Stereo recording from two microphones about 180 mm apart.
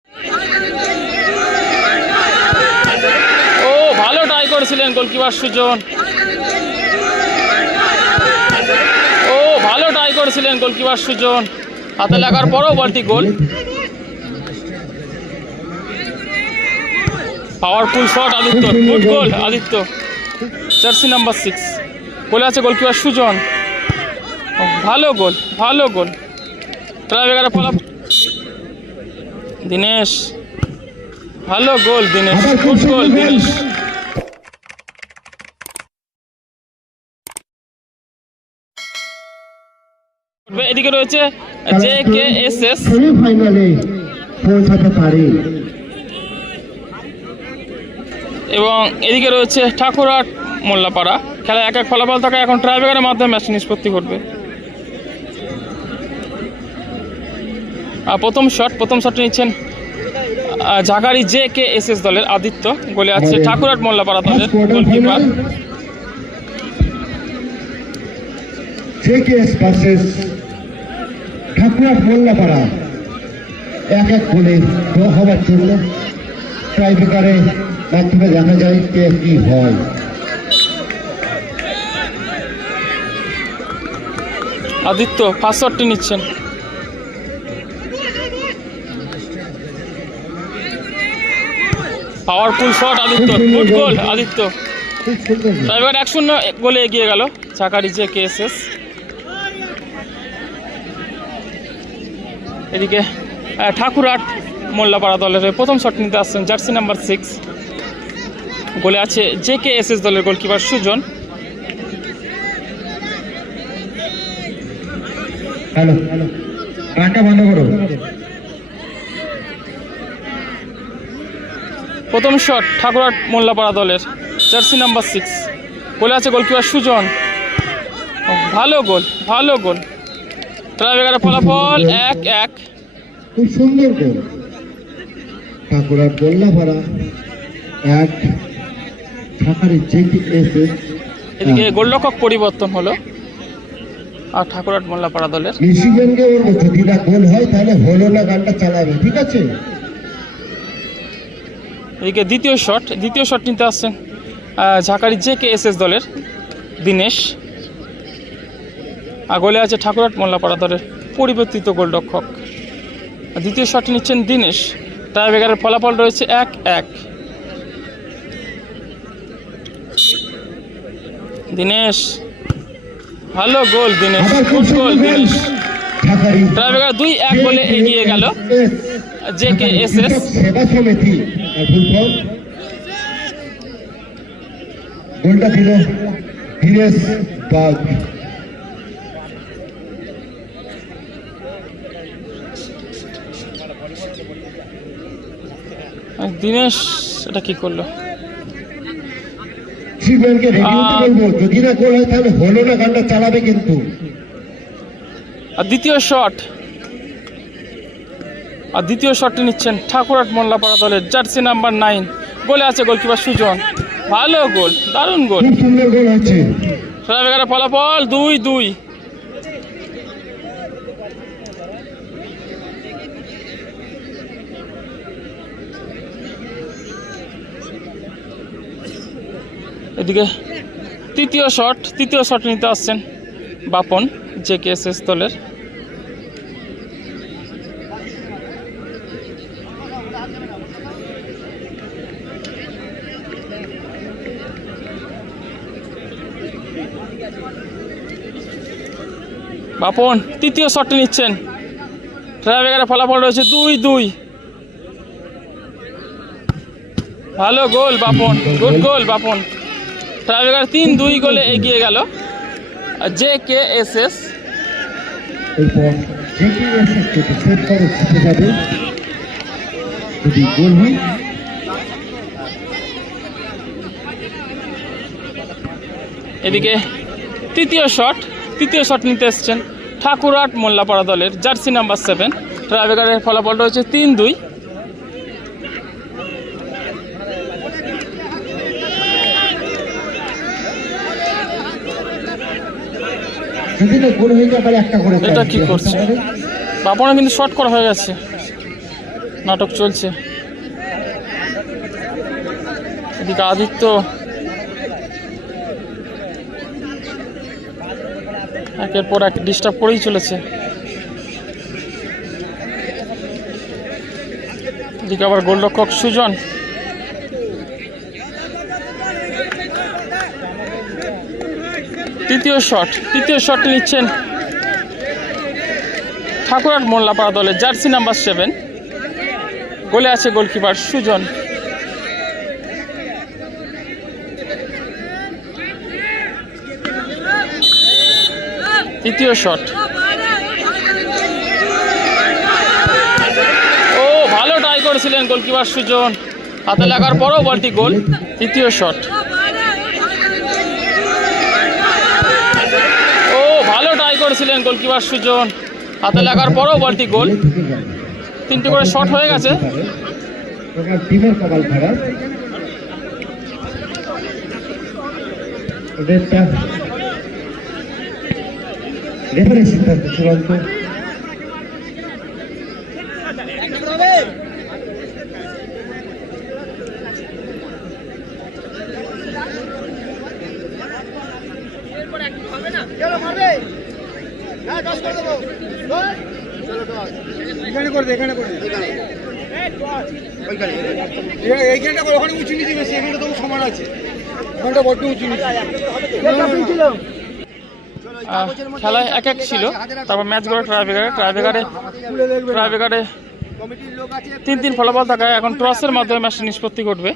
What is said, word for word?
ও ভালো ট্রাই করেছিলেন গোলকিপার সুজন। ও ভালো ট্রাই করেছিলেন গোলকিপার সুজন, হাতে লাগার পরও বলটি গোল। পাওয়ারফুল শট আদিত্য, গুড গোল আদিত্য, জার্সি নাম্বার সিক্স। গোলে আছে গোলকিপার সুজন, ভালো গোল ভালো গোল। ট্রাইবেগারে ফলাফল দিনেশ, ভালো গোল দিনেশ, গুড গোল দিনেশ। এদিকে রয়েছে জে কে এস এস, সেমিফাইনালে পৌঁছাতে পারে। এবং এদিকে রয়েছে ঠাকুরহাট মোল্লাপাড়া। খেলা এক এক ফলাফল থাকে, এখন ট্রাইবেগারের মাধ্যমে ম্যাচ নিষ্পত্তি ঘটবে। প্রথম শট প্রথম শটটি নিচ্ছেন ঝাগারি জে কে এস এস দলের আদিত্য। গোলে আছে ঠাকুরহাট মোল্লাপাড়া দলের গোলকিপার। ঠাকুরহাট মোল্লাপাড়া এক এক গোলে ড্র হওয়ার জন্য ট্রাইবেগারের মাধ্যমে দেখা যায় কে কি হয়। আদিত্য ফার্স্ট শটটি নিচ্ছেন, পাওয়ারফুল শট আদিত্য, গুড গোল আদিত্য। ট্রাইবেগার এক শূন্য গোলে এগিয়ে গেল ঝাগারি জে কে এস এস। এদিকে ঠাকুরহাট মোল্লাপাড়া দলের প্রথম শট নিতে আসছেন জার্সি নাম্বার সিক্স। গোলে আছে জে কে এস এস দলের গোলকিপার সুজন। হ্যালো গানটা বন্ধ করো। প্রথম শট ঠাকুরহাট মোল্লাপাড়া দলের জার্সি নাম্বার সিক্স। গোলে আছে গোলকিপার সুজন, ভালো গোল ভালো গোল। ট্রাইবেগারের ফলাফল এক এক। খুব সুন্দর গোল। ঠাকুরহাট মোল্লাপাড়া এক, ঝাগারি জে কে এস এস। এদিকে গোলরক্ষক পরিবর্তন হলো আর ঠাকুরহাট মোল্লাপাড়া দলের। মিশিগানকে যদি না গোল হয় তাহলে হলো না, গানটা চালাবে, ঠিক আছে। এদিকে দ্বিতীয় শট দ্বিতীয় শট নিতে আসছেন ঝাগারি জে কে এস এস দলের দিনেশ। আর গোলে আছে ঠাকুরহাট মোল্লাপাড়া দলের পরিবর্তিত গোলরক্ষক। দ্বিতীয় শট নিচ্ছেন দিনেশ। ট্রাইবেগারের ফলাফল রয়েছে এক এক। দিনেশ, ভালো গোল দিনেশ, গুড গোল দিনেশ। ট্রাইবেগার দুই এক গোলে এগিয়ে গেল জে কে এস এস। গোলটা দিল দিনেশ বাগ। দিনেশ এটা কি করলো? যদি না গোল হয় তাহলে হলো না, গানটা চালাবে কিন্তু। আর দ্বিতীয় শট আর দ্বিতীয় শটটি নিচ্ছেন ঠাকুরহাট মোল্লাপাড়া দলের জার্সি নাম্বার নাইন। গোলে আছে গোলকিপার সুজন। ভালো গোল, দারুণ গোল। ফলাফল দুই দুই। এদিকে তৃতীয় শট তৃতীয় শট নিতে আসছেন Bapan J K S S দলের। বাপন তৃতীয় শটটি নিচ্ছেন। ট্রাইব্রেকারের ফলাফল রয়েছে দুই দুই। ভালো গোল বাপন, গুড গোল বাপন। ট্রাইব্রেকার তিন দুই গোলে এগিয়ে গেল জে কে এস এস। এদিকে তৃতীয় শট তৃতীয় শট নিতে এসছেন ঠাকুরহাট মোল্লাপাড়া দলের জার্সি নাম্বার সেভেন। ট্রাইব্রেকারের ফলাফল রয়েছে তিন দুই। এটা কি করছে বাপনা? কিন্তু শর্ট করা হয়ে গেছে, নাটক চলছে। এদিকে আদিত্য একের পর এক ডিস্টার্ব করেই চলেছে। এদিকে আবার গোলরক্ষক সুজন। তৃতীয় শট তৃতীয় শটটি নিচ্ছেন ঠাকুরহাট মোল্লাপাড়া দলের জার্সি নাম্বার সেভেন। গোলে আছে গোলকিপার সুজন। তৃতীয় শট, ও ভালো ট্রাই করেছিলেন গোলকিপার সুজন, হাতে লাগার পরও বলটি গোল। তৃতীয় শট, ও ভালো ট্রাই করেছিলেন গোলকিপার সুজন, হাতে লাগার পরও বলটি গোল। তিনটি করে শট হয়ে গেছে। রেফারি সিদ্ধান্ত চূড়ান্ত। উঁচু নিচে বেশি, এখানে তো সমান আছে, এখানটা বড্ড উঁচু নিচে। খেলায় এক এক ছিল, তারপর ম্যাচ গড়ে ট্রাইব্রেকারে ট্রাইব্রেকারে ট্রাইব্রেকারে তিন তিন ফলাফল থাকায় এখন টসের মাধ্যমে ম্যাচটি নিষ্পত্তি ঘটবে।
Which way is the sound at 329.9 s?
10° left (ahead or behind).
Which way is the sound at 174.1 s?
25° right (ahead or behind).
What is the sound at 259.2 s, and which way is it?
Run, 25° right (ahead or behind).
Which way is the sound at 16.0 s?
90° left.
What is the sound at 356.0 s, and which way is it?
A man's voice, centre (ahead or behind).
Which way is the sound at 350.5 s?
Centre (ahead or behind).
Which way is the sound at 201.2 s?
50° right (ahead or behind).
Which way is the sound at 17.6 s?
5° left (ahead or behind).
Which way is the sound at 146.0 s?
50° right (ahead or behind).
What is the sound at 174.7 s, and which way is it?
A man's voice, 5° left (ahead or behind).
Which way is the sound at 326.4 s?
10° left (ahead or behind).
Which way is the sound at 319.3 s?
85° left.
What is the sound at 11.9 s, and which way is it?
A man's voice, centre (ahead or behind).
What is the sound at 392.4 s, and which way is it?
A man's voice, 60° left (ahead or behind).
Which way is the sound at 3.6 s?
5° left (ahead or behind).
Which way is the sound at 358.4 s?
15° left (ahead or behind).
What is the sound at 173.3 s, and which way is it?
A man's voice, 10° left (ahead or behind).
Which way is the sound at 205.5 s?
5° left (ahead or behind).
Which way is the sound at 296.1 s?
50° right (ahead or behind).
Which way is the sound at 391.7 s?
75° left (ahead or behind).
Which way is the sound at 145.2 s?
20° left (ahead or behind).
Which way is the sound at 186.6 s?
50° right (ahead or behind).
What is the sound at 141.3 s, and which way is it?
Speech, 10° left (ahead or behind).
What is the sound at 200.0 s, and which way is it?
A man's voice, 50° right (ahead or behind).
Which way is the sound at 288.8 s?
50° left (ahead or behind).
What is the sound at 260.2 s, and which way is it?
A man's voice, 10° left (ahead or behind).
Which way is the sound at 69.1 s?
50° right (ahead or behind).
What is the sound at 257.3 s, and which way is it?
A man's voice, 10° left (ahead or behind).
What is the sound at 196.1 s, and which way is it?
Speech, 10° left (ahead or behind).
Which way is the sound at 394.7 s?
35° left (ahead or behind).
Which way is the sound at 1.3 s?
Centre (ahead or behind).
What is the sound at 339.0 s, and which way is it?
Speech, 10° left (ahead or behind).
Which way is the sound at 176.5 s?
10° left (ahead or behind).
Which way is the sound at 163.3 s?
20° left (ahead or behind).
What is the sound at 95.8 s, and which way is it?
A man's voice, 5° left (ahead or behind).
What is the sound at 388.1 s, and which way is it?
Speech, 45° left (ahead or behind).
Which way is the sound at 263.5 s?
25° left (ahead or behind).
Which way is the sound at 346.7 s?
Centre (ahead or behind).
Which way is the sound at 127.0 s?
15° right (ahead or behind).